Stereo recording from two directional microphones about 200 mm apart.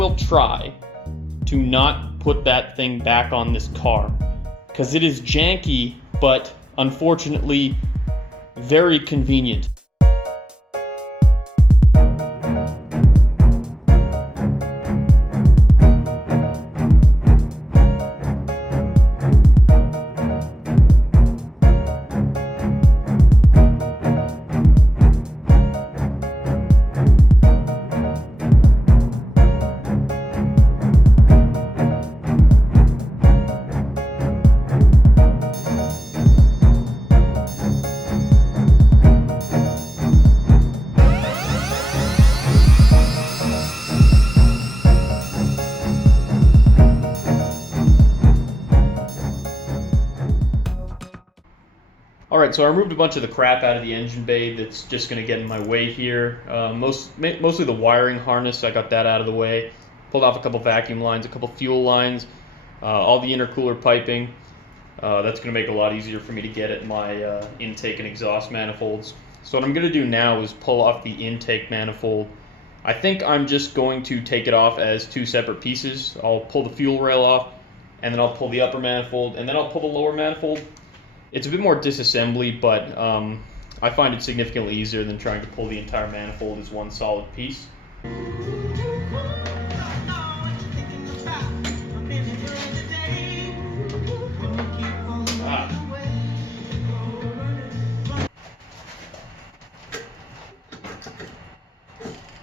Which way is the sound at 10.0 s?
5° right (ahead or behind).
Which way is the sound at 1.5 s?
30° left (ahead or behind).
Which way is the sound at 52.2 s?
45° left (ahead or behind).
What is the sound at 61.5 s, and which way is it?
Speech, 50° left (ahead or behind).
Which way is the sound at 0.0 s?
30° left (ahead or behind).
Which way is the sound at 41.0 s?
Centre (ahead or behind).